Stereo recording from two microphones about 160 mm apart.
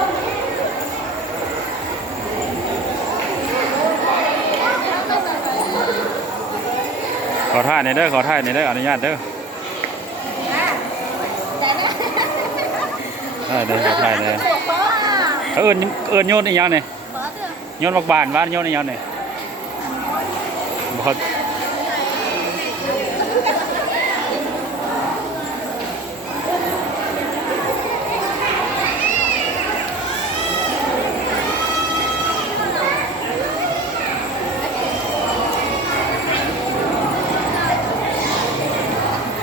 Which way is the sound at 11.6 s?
30° right (ahead or behind).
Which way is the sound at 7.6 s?
Centre (ahead or behind).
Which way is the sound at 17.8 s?
15° right (ahead or behind).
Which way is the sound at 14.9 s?
25° right (ahead or behind).